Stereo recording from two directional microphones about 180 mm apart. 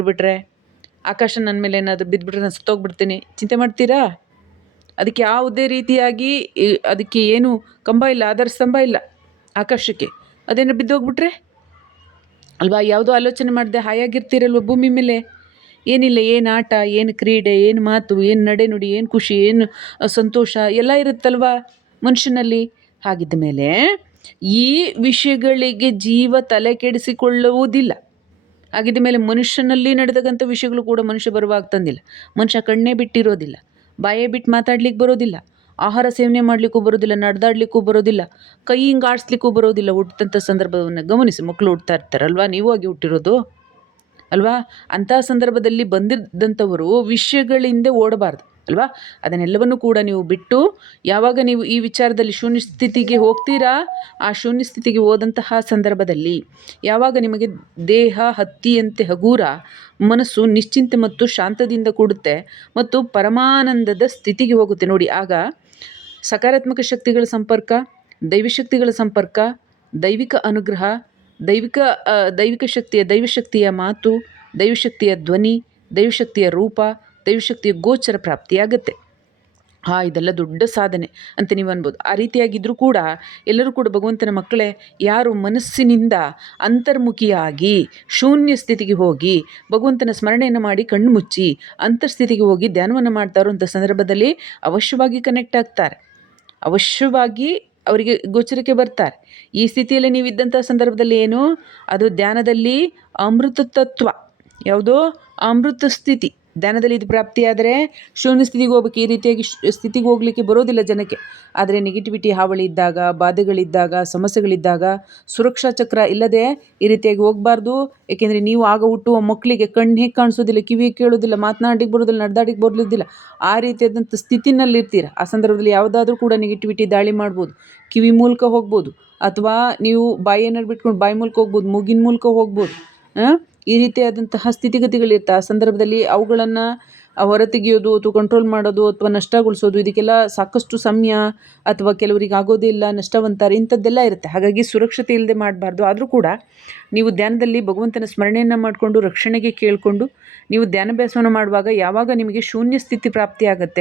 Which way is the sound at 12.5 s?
35° right (ahead or behind).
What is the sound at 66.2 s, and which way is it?
A woman's voice, 25° right (ahead or behind).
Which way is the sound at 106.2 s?
35° right (ahead or behind).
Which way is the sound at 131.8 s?
15° right (ahead or behind).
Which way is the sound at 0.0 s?
35° right (ahead or behind).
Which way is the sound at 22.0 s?
25° right (ahead or behind).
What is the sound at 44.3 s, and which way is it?
Speech, 30° right (ahead or behind).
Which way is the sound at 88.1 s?
25° right (ahead or behind).